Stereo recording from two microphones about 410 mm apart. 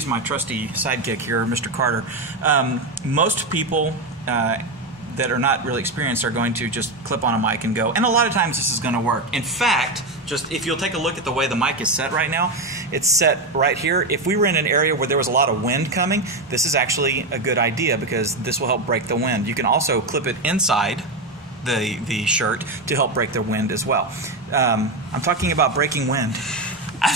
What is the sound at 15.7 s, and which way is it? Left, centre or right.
Speech, centre.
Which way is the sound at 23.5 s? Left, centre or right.
Centre.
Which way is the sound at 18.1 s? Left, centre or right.
Right.